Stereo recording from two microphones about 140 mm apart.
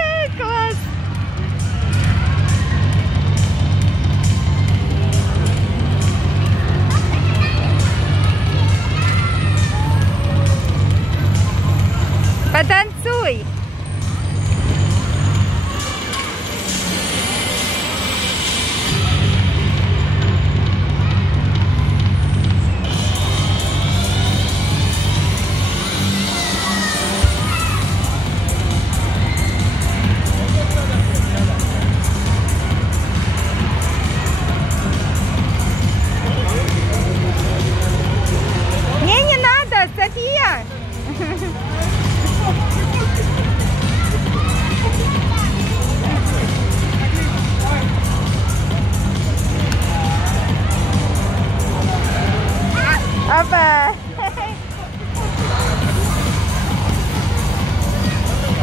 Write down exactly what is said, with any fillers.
Класс! Потанцуй! София! Опа!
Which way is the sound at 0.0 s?
5° right (ahead or behind).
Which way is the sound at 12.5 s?
5° left (ahead or behind).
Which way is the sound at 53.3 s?
25° left (ahead or behind).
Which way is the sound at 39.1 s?
20° left (ahead or behind).